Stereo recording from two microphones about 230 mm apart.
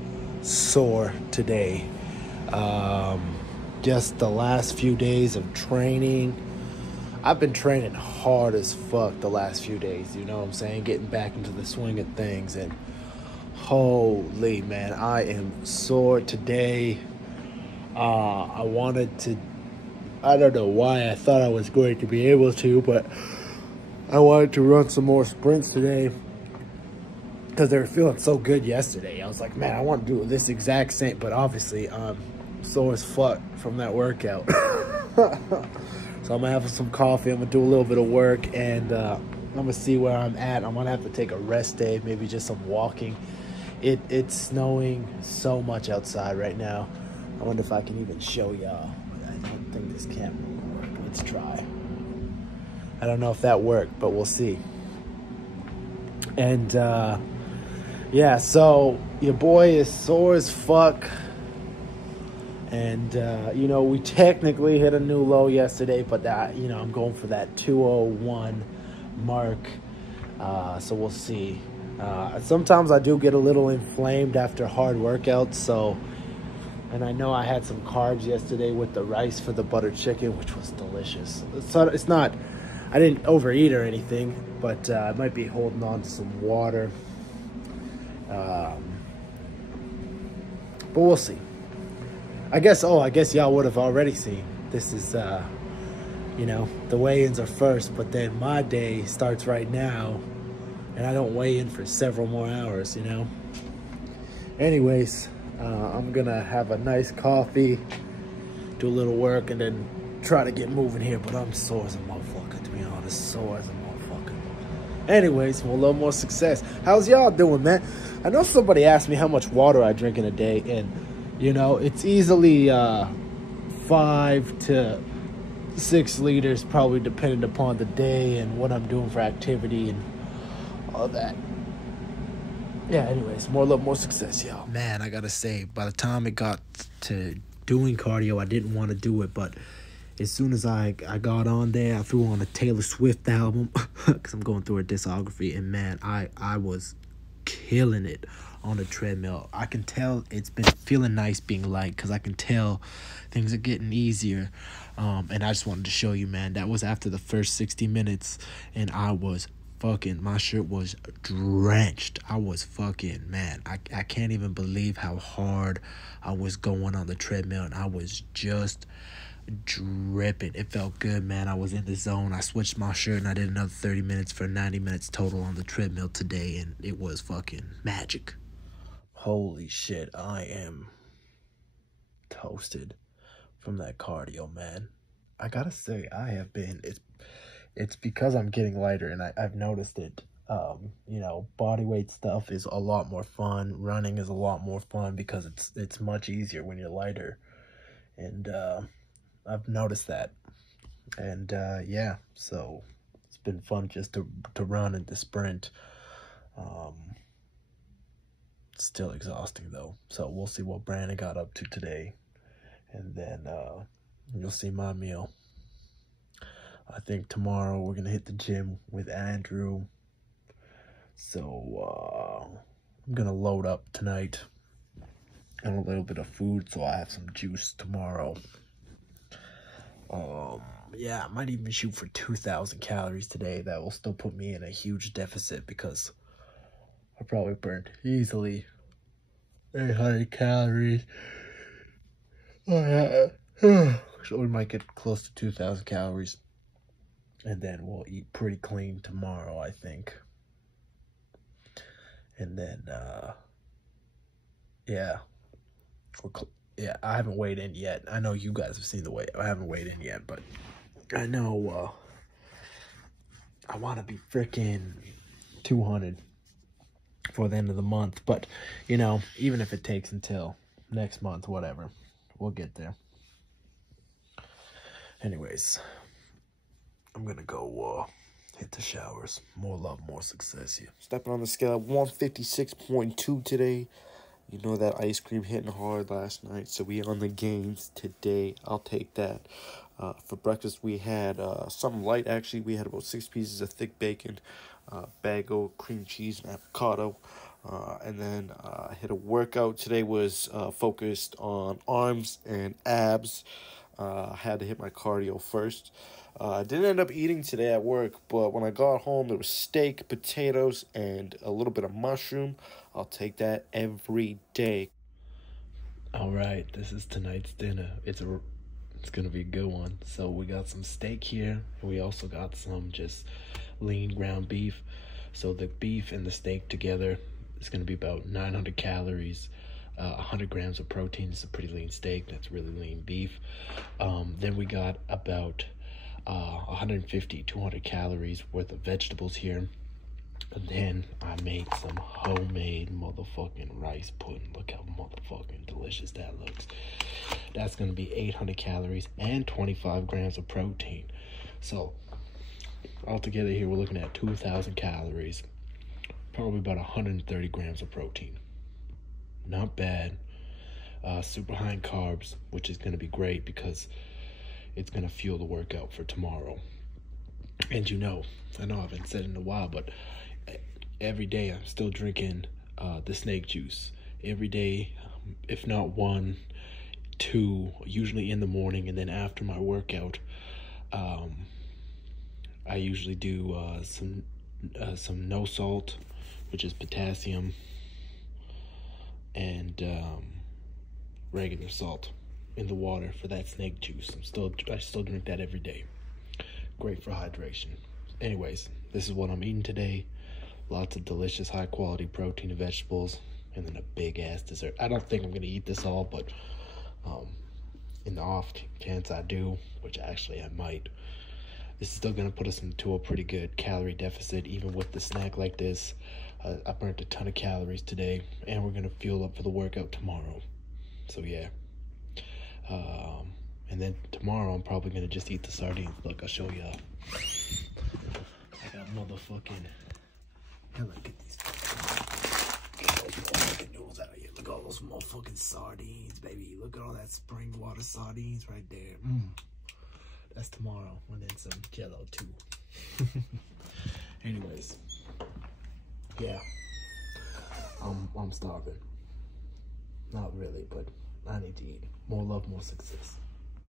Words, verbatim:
sore today. Um, just the last few days of training. I've been training hard as fuck the last few days, you know what I'm saying? Getting back into the swing of things, and holy man, I am sore today. Uh, I wanted to, I don't know why I thought I was going to be able to, but I wanted to run some more sprints today because they were feeling so good yesterday. I was like, man, I want to do this exact same, but obviously I'm sore as fuck from that workout. So I'm gonna have some coffee, I'm gonna do a little bit of work, and uh, I'm gonna see where I'm at. I'm gonna have to take a rest day, maybe just some walking. It It's snowing so much outside right now. I wonder if I can even show y'all. I don't think this camera will work. Let's try. I don't know if that worked, but we'll see. And uh, yeah, so your boy is sore as fuck. And, uh, you know, we technically hit a new low yesterday, but, that, you know, I'm going for that two oh one mark. Uh, so we'll see. Uh, sometimes I do get a little inflamed after hard workouts. So, and I know I had some carbs yesterday with the rice for the butter chicken, which was delicious. So it's not, I didn't overeat or anything, but uh, I might be holding on to some water. Um, but we'll see. I guess, oh, I guess y'all would have already seen. This is, uh, you know, the weigh-ins are first, but then my day starts right now, and I don't weigh in for several more hours, you know? Anyways, uh, I'm gonna have a nice coffee, do a little work, and then try to get moving here, but I'm sore as a motherfucker, to be honest, sore as a motherfucker. Anyways, we'll love more success. How's y'all doing, man? I know somebody asked me how much water I drink in a day, and you know, it's easily uh, five to six liters, probably depending upon the day and what I'm doing for activity and all that. Yeah, anyways, more love, more success, y'all. Man, I gotta say, by the time it got to doing cardio, I didn't want to do it, but as soon as I, I got on there, I threw on a Taylor Swift album because I'm going through her discography, and man, I, I was killing it on the treadmill. I can tell it's been feeling nice being light because I can tell things are getting easier. Um, and I just wanted to show you, man, that was after the first sixty minutes, and I was fucking, my shirt was drenched. I was fucking, man, I, I can't even believe how hard I was going on the treadmill, and I was just dripping. It felt good, man. I was in the zone. I switched my shirt and I did another thirty minutes for ninety minutes total on the treadmill today, and it was fucking magic. Holy shit, I am toasted from that cardio, man. I gotta say, I have been, it's it's because I'm getting lighter, and I, I've noticed it. Um, you know, body weight stuff is a lot more fun. Running is a lot more fun because it's it's much easier when you're lighter. And uh I've noticed that, and uh, yeah, so it's been fun just to to run and to sprint. Um, still exhausting though, so we'll see what Brandon got up to today, and then uh, you'll see my meal. I think tomorrow we're gonna hit the gym with Andrew, so uh, I'm gonna load up tonight and a little bit of food, so I have some juice tomorrow. Um, yeah, I might even shoot for two thousand calories today. That will still put me in a huge deficit because I probably burned easily eight hundred calories. Oh, yeah. So we might get close to two thousand calories. And then we'll eat pretty clean tomorrow, I think. And then, uh, yeah. Yeah, I haven't weighed in yet. I know you guys have seen the weight. I haven't weighed in yet, but I know uh, I want to be freaking two hundred for the end of the month. But, you know, even if it takes until next month, whatever, we'll get there. Anyways, I'm going to go uh, hit the showers. More love, more success here. Stepping on the scale at one fifty-six point two today. You know that ice cream hitting hard last night, so we on the gains today. I'll take that. Uh, for breakfast, we had uh, something light, actually. We had about six pieces of thick bacon, uh, bagel, cream cheese, and avocado. Uh, and then uh, I hit a workout. Today was uh, focused on arms and abs. Uh, I had to hit my cardio first. Uh, I didn't end up eating today at work, but when I got home, there was steak, potatoes, and a little bit of mushroom. I'll take that every day. All right, this is tonight's dinner. It's a, it's gonna be a good one. So we got some steak here, and we also got some just lean ground beef. So the beef and the steak together is gonna be about nine hundred calories. Uh, one hundred grams of protein. It's a pretty lean steak. That's really lean beef. Um, then we got about uh, one hundred fifty, two hundred calories worth of vegetables here. And then I made some homemade motherfucking rice pudding. Look how motherfucking delicious that looks. That's going to be eight hundred calories and twenty-five grams of protein. So, altogether here, we're looking at two thousand calories. Probably about one hundred thirty grams of protein. Not bad. Uh, super high in carbs, which is going to be great because it's going to fuel the workout for tomorrow. And you know, I know I haven't said it in a while, but every day I'm still drinking uh, the snake juice. Every day, if not one, two, usually in the morning, and then after my workout, um, I usually do uh, some uh, some no salt, which is potassium, and um, regular salt in the water for that snake juice. I'm still I still drink that every day. Great for hydration. Anyways, this is what I'm eating today. Lots of delicious, high quality protein and vegetables, and then a big ass dessert. I don't think I'm gonna eat this all, but um, in the off chance I do, which actually I might, this is still gonna put us into a pretty good calorie deficit, even with the snack like this. Uh, I burnt a ton of calories today, and we're gonna fuel up for the workout tomorrow. So yeah. Um, and then tomorrow I'm probably gonna just eat the sardines. Look, I'll show y'all. I got motherfucking. Hell, look at these. Get those motherfucking noodles out of here. Look at all those motherfucking sardines, baby. Look at all that spring water sardines right there. Mm. That's tomorrow, and then some Jello too. Anyways, yeah, I'm I'm starving. Not really, but I need to eat. More love, more success.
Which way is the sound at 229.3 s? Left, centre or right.
Centre.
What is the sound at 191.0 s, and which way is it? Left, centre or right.
Speech, centre.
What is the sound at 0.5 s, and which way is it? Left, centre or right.
Speech, centre.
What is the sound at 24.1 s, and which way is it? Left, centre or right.
Speech, centre.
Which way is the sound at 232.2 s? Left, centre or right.
Centre.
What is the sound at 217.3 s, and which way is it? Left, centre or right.
Speech, centre.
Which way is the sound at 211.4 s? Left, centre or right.
Centre.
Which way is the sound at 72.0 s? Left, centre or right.
Centre.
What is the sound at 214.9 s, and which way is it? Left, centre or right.
Speech, centre.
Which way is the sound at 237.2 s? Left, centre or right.
Centre.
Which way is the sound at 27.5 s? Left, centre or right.
Centre.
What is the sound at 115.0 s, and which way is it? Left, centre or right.
Speech, centre.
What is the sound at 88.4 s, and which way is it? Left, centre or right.
Speech, centre.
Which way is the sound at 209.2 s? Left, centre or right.
Right.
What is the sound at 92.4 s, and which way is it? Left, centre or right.
Speech, centre.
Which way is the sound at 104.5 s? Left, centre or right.
Centre.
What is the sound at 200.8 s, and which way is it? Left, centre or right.
Speech, centre.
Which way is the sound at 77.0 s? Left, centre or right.
Centre.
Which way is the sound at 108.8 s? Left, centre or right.
Centre.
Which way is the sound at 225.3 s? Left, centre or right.
Centre.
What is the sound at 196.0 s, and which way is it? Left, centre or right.
Speech, centre.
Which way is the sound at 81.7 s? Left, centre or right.
Centre.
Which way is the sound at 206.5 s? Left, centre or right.
Centre.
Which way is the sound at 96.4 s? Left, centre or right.
Centre.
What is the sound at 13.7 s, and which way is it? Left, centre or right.
Speech, centre.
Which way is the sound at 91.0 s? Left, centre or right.
Centre.